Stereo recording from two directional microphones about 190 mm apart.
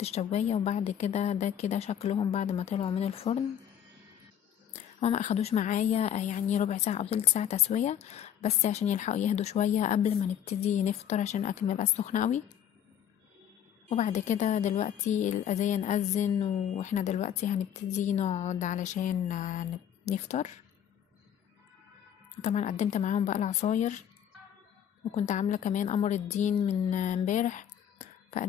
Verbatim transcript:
الشواية. وبعد كده ده كده شكلهم بعد ما طلعوا من الفرن. هو ما اخدوش معايا يعني ربع ساعة او تلت ساعة تسوية، بس عشان يلحقوا يهدوا شوية قبل ما نبتدي نفطر عشان الاكل ما يبقاش سخن قوي. وبعد كده دلوقتي الاذان اذن واحنا دلوقتي هنبتدي نقعد علشان نفطر. طبعا قدمت معاهم بقى العصاير، وكنت عامله كمان قمر الدين من امبارح،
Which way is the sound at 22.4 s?
40° left (ahead or behind).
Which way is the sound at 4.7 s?
40° left (ahead or behind).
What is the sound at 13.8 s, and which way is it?
A woman's voice, 40° left (ahead or behind).